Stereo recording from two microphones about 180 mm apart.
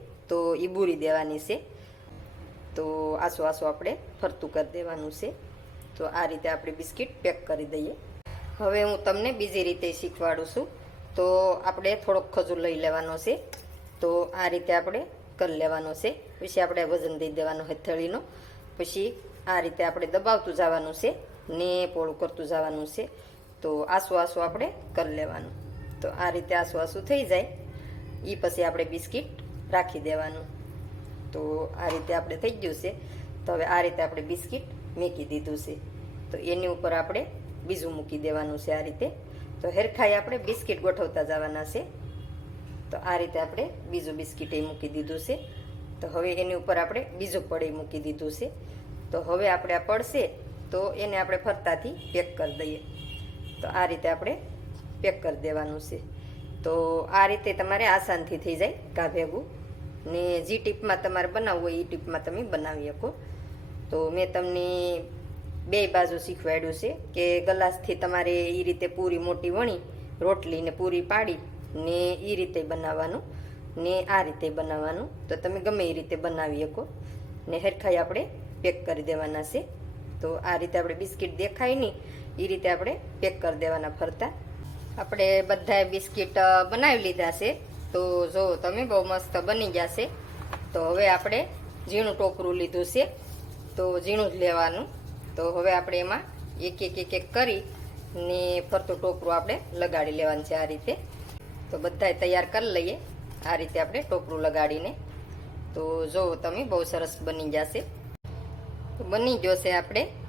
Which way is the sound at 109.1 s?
Centre (ahead or behind).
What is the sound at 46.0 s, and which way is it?
A woman's voice, centre (ahead or behind).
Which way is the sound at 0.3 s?
Centre (ahead or behind).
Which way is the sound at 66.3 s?
Centre (ahead or behind).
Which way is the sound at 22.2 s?
Centre (ahead or behind).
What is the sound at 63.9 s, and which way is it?
A woman's voice, centre (ahead or behind).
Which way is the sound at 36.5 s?
Centre (ahead or behind).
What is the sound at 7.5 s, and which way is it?
A woman's voice, 15° left (ahead or behind).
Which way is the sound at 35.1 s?
15° left (ahead or behind).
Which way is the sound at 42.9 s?
Centre (ahead or behind).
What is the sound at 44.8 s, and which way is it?
A woman's voice, 15° left (ahead or behind).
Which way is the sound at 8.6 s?
Centre (ahead or behind).